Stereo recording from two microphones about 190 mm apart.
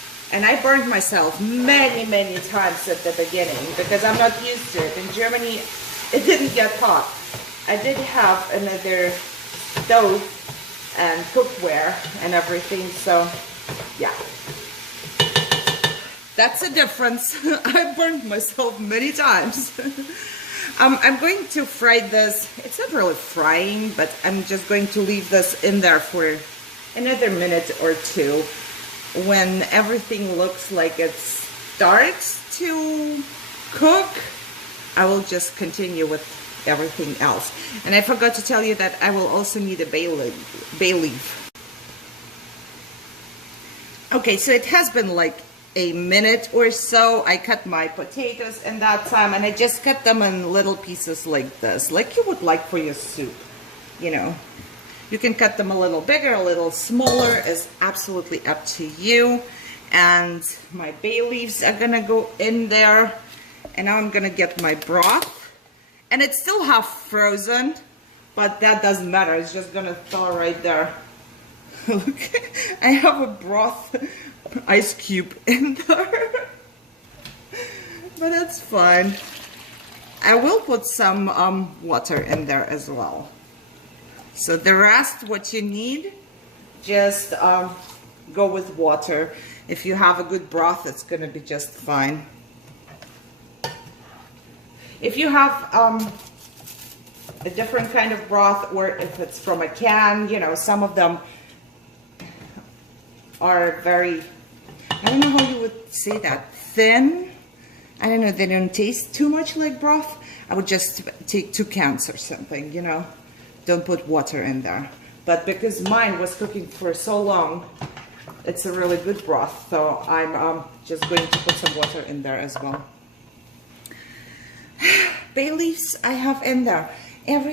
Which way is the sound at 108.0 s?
50° left (ahead or behind).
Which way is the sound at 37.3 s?
40° left (ahead or behind).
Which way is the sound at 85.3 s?
50° left (ahead or behind).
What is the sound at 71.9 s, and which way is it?
A woman's voice, 45° left (ahead or behind).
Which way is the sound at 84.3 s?
50° left (ahead or behind).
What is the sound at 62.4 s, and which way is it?
Speech, 35° left (ahead or behind).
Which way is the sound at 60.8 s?
40° left (ahead or behind).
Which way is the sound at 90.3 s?
35° left (ahead or behind).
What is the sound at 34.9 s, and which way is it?
Speech, 55° left (ahead or behind).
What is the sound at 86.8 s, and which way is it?
Speech, 30° left (ahead or behind).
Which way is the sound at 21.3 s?
55° left (ahead or behind).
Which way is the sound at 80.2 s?
50° left (ahead or behind).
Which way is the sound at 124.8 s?
35° left (ahead or behind).